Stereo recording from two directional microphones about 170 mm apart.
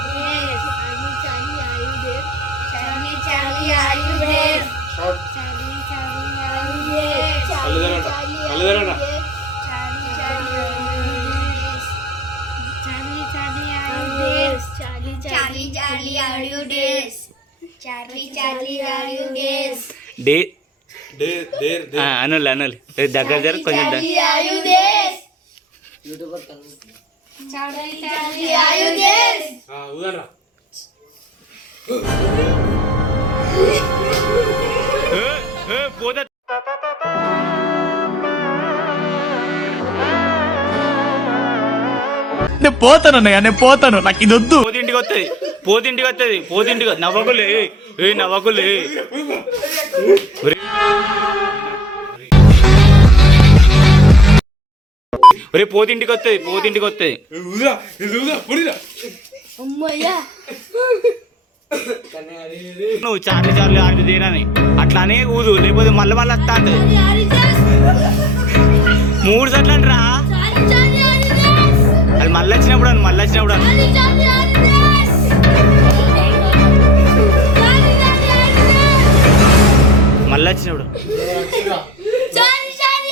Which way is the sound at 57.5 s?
25° left (ahead or behind).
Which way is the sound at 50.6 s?
Centre (ahead or behind).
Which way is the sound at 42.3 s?
Centre (ahead or behind).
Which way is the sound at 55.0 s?
Centre (ahead or behind).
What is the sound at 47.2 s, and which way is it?
Speech, 15° left (ahead or behind).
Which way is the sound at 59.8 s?
30° right (ahead or behind).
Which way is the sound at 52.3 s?
Centre (ahead or behind).